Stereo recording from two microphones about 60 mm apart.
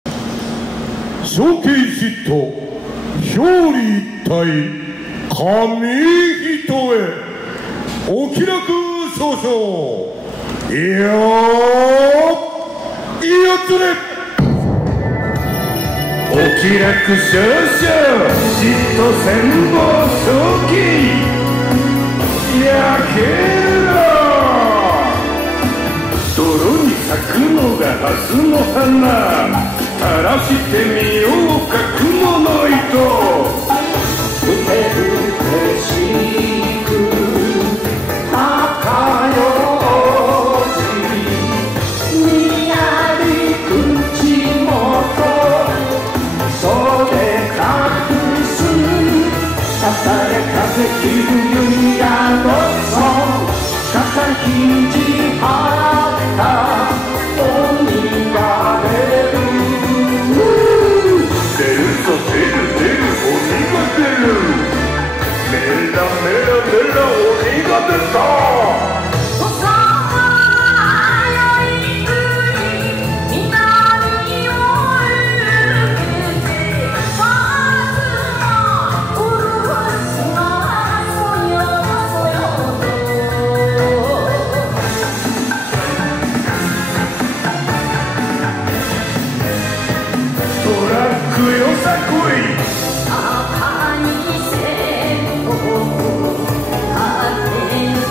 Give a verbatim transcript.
処刑しと表裏一体神人へお気楽少々いやーいやつれお気楽少々嫉妬戦法正気焼けるな泥に咲くのがハスの花垂らしてみようか雲の糸ふてぶてしく赤ようじにやり口元袖隠すささや風切るやのそ肩肘張った鬼が出る出るぞ出る出る鬼が出るメラメラメラ鬼が出た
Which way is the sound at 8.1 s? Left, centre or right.
Centre.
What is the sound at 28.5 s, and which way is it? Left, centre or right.
Music, left.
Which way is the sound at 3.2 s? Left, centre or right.
Centre.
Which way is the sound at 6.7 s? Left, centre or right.
Centre.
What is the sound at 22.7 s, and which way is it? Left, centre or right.
Music, centre.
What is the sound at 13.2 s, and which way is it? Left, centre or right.
Music, centre.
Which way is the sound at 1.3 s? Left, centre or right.
Centre.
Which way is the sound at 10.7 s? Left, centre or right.
Centre.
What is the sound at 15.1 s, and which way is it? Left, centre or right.
Music, left.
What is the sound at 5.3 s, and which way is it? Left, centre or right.
Music, left.